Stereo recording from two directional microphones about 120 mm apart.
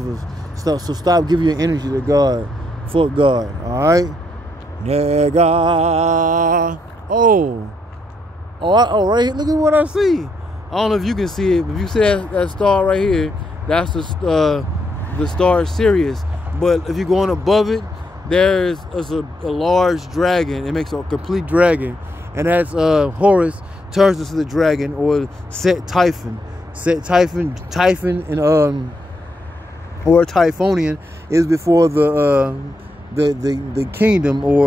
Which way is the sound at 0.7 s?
30° right (ahead or behind).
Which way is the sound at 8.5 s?
40° right (ahead or behind).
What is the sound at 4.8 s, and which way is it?
Speech, 60° right (ahead or behind).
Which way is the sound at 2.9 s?
45° right (ahead or behind).